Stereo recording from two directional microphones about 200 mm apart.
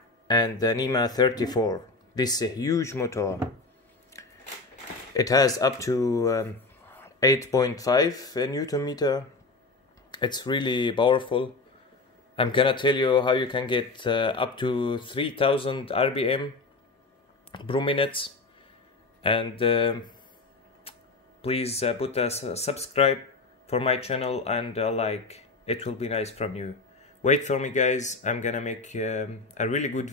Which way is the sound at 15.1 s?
25° left (ahead or behind).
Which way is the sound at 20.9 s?
30° left (ahead or behind).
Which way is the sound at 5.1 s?
20° left (ahead or behind).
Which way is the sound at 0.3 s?
20° left (ahead or behind).